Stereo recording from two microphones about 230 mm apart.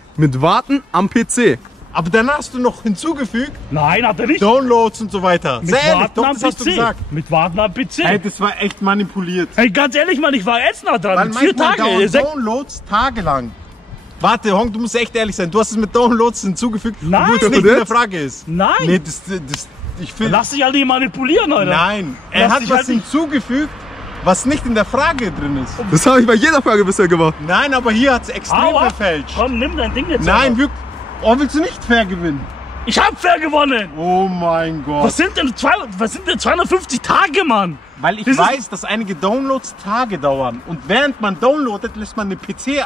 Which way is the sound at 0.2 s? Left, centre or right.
Centre.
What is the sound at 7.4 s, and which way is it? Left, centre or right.
Speech, centre.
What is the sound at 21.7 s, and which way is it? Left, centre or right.
A man's voice, centre.